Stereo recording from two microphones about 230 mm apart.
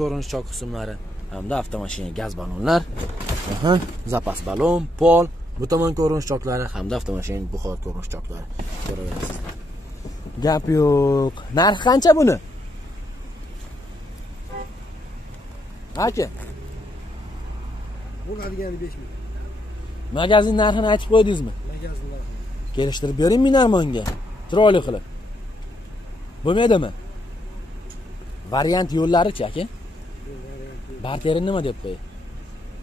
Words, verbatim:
ko'rinish chok qismlari hamda avtomashina gaz ballonlar, aha, zapas ballon, pol, bu tomon ko'rinish choklari hamda avtomashina buxor ko'rinish choklari ko'raverasizlar. Gap yo'q. Narxi qancha buni? Aka. Bo'ladigan besh ming. Magazin narxini aytib qo'ydingizmi? Magazin narxini. Kelishtirib bering Minarmonga. Chiroyli qilib. Bo'lmaydimi? Variant yo'llari-chi aka? Barteri nima deb qo'y?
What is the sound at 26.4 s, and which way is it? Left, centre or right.
Speech, left.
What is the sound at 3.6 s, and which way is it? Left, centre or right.
Speech, centre.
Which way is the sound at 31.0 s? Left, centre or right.
Left.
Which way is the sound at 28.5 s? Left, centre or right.
Centre.